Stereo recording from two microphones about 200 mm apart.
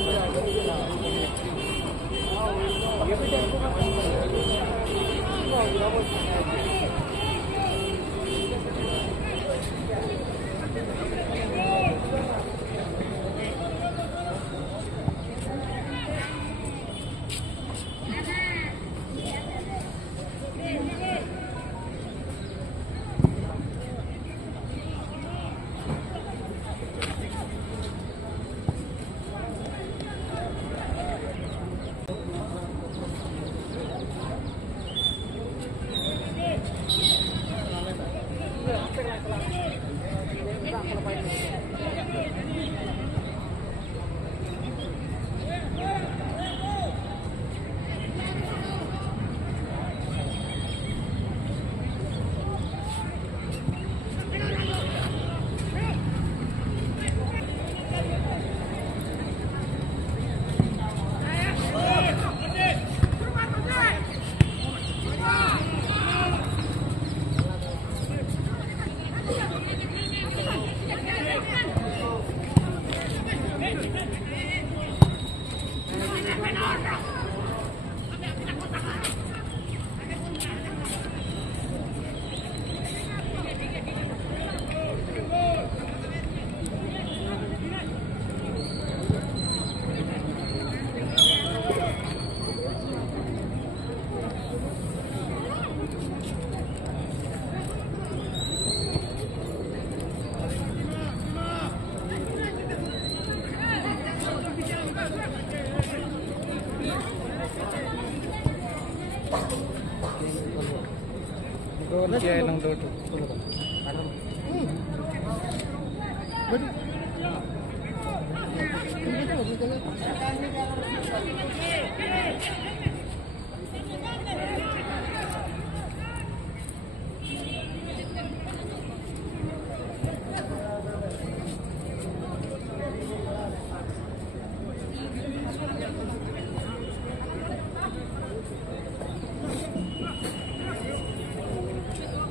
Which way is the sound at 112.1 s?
65° left (ahead or behind).